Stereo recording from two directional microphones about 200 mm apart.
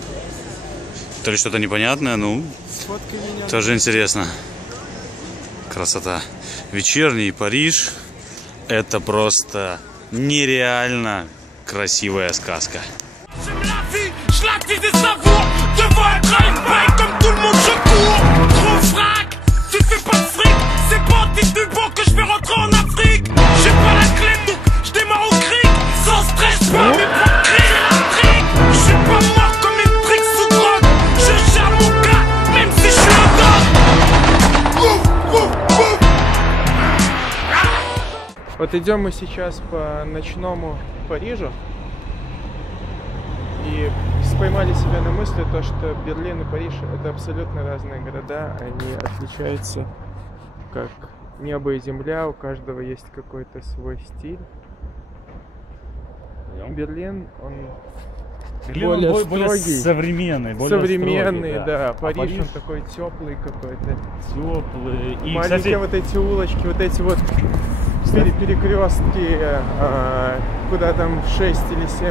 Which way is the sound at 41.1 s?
Centre (ahead or behind).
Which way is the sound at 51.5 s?
20° right (ahead or behind).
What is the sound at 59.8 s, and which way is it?
Speech, 40° left (ahead or behind).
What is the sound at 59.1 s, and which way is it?
Speech, 25° left (ahead or behind).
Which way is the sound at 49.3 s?
30° right (ahead or behind).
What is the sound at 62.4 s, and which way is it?
Speech, 15° left (ahead or behind).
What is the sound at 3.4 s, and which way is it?
Speech, centre (ahead or behind).